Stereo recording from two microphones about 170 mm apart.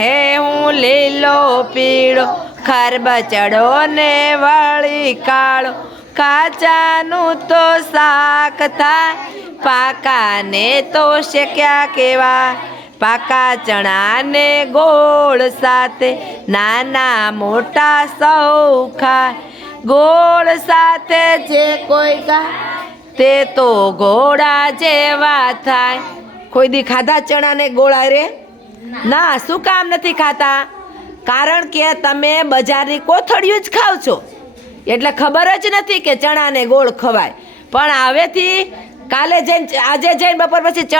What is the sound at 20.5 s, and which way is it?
Music, centre (ahead or behind).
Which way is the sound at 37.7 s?
5° left (ahead or behind).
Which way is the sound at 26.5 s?
5° left (ahead or behind).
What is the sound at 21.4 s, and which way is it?
Music, 25° right (ahead or behind).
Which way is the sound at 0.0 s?
5° left (ahead or behind).